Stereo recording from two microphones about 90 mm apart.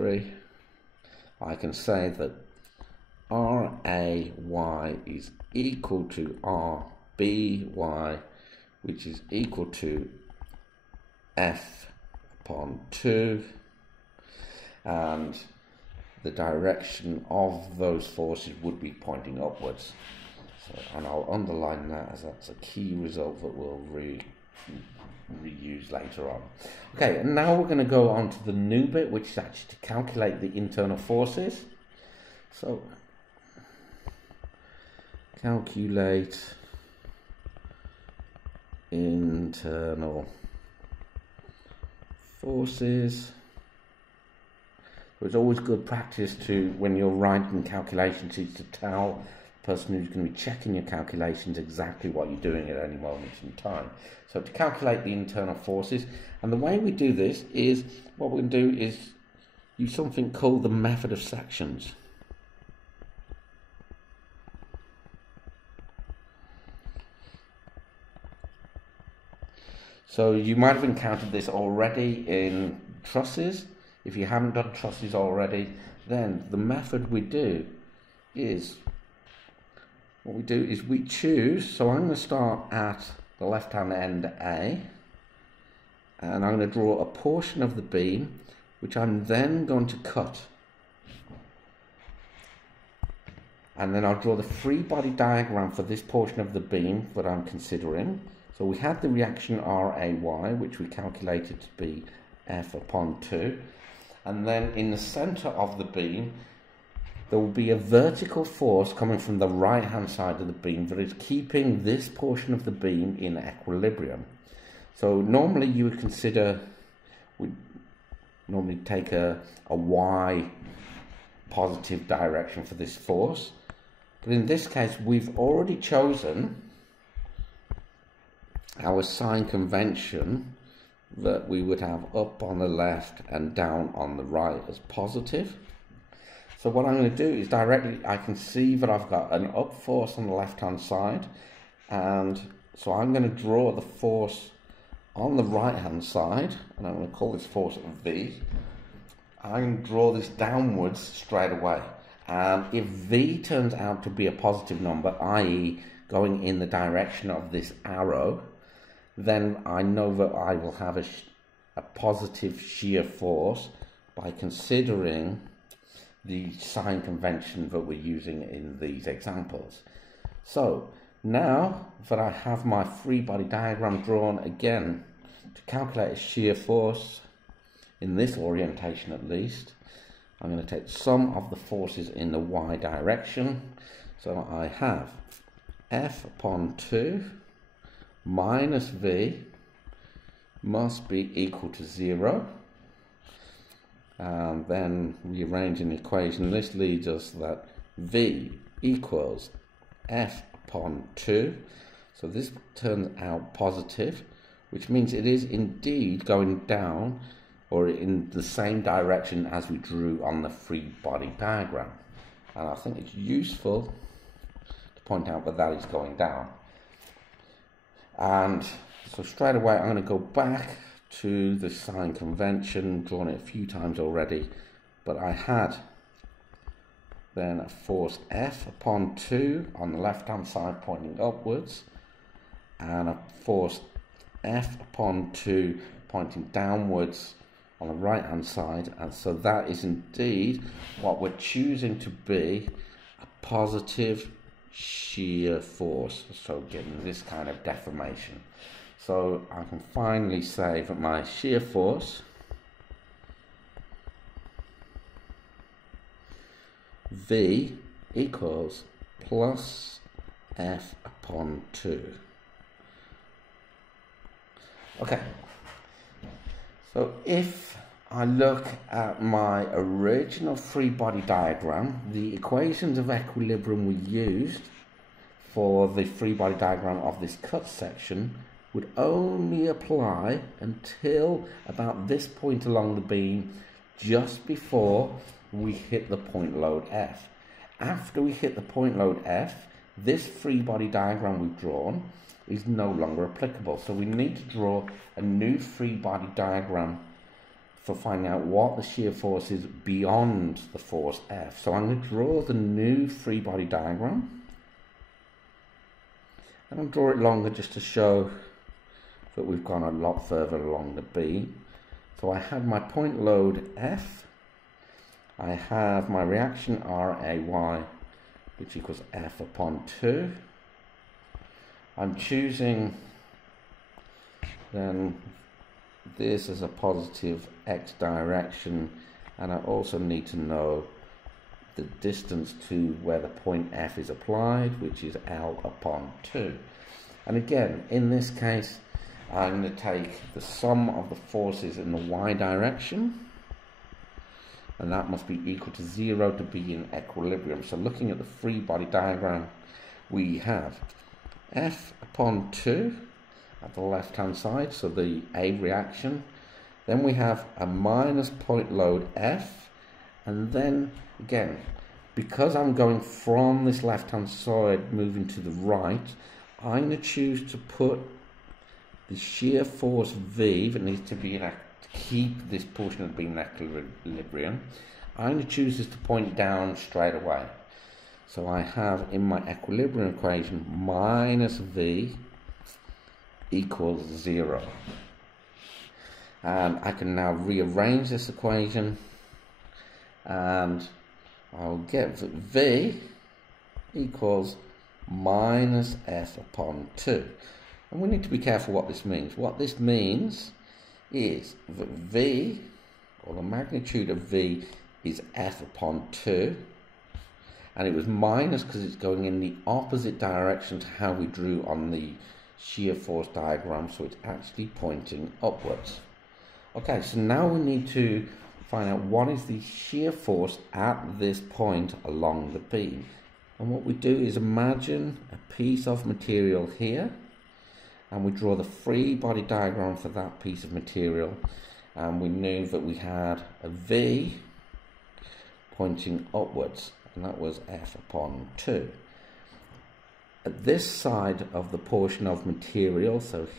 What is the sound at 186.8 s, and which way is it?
Speech, 35° right (ahead or behind).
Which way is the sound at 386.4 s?
35° right (ahead or behind).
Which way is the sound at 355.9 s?
35° right (ahead or behind).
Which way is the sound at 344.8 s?
40° right (ahead or behind).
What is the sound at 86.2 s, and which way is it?
Speech, 40° right (ahead or behind).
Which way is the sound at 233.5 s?
40° right (ahead or behind).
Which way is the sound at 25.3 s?
30° right (ahead or behind).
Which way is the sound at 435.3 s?
45° right (ahead or behind).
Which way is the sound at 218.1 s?
35° right (ahead or behind).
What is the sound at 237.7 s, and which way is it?
A man's voice, 20° right (ahead or behind).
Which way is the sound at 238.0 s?
35° right (ahead or behind).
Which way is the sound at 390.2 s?
35° right (ahead or behind).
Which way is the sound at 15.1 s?
35° right (ahead or behind).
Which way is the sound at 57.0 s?
45° right (ahead or behind).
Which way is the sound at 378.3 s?
45° right (ahead or behind).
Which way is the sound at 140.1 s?
30° right (ahead or behind).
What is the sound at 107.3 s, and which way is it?
Speech, 35° right (ahead or behind).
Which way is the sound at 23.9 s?
55° right (ahead or behind).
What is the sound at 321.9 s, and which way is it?
Speech, 30° right (ahead or behind).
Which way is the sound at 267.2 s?
35° right (ahead or behind).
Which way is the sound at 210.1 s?
35° right (ahead or behind).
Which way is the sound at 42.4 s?
35° right (ahead or behind).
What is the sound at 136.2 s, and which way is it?
Speech, 35° right (ahead or behind).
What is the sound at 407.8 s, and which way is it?
Speech, 45° right (ahead or behind).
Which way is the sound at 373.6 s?
40° right (ahead or behind).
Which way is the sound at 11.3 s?
45° right (ahead or behind).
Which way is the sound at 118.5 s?
35° right (ahead or behind).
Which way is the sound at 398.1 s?
45° right (ahead or behind).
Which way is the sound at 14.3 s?
50° right (ahead or behind).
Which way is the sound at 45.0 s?
35° right (ahead or behind).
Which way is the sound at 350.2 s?
50° right (ahead or behind).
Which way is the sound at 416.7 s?
45° right (ahead or behind).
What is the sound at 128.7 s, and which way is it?
Speech, 45° right (ahead or behind).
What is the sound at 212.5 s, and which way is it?
Speech, 50° right (ahead or behind).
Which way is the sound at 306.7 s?
35° right (ahead or behind).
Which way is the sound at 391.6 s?
50° right (ahead or behind).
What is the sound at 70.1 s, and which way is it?
Speech, 35° right (ahead or behind).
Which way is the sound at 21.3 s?
45° right (ahead or behind).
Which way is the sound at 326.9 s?
40° right (ahead or behind).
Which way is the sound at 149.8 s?
35° right (ahead or behind).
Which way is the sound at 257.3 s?
45° right (ahead or behind).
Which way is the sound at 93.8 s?
35° right (ahead or behind).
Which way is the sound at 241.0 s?
25° right (ahead or behind).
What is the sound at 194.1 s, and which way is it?
Speech, 45° right (ahead or behind).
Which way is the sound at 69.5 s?
50° right (ahead or behind).